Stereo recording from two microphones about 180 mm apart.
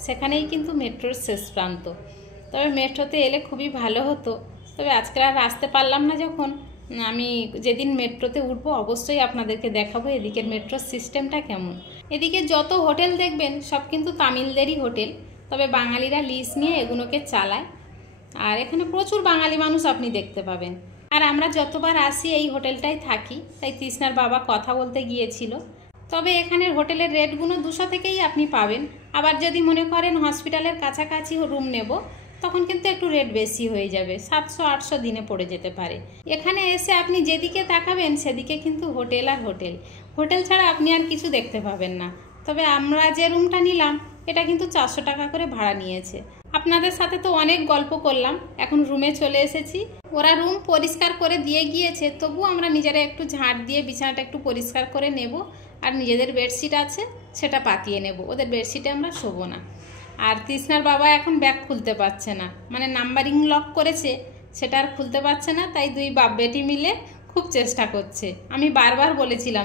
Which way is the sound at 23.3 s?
35° left (ahead or behind).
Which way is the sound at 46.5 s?
40° left (ahead or behind).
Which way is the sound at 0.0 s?
35° left (ahead or behind).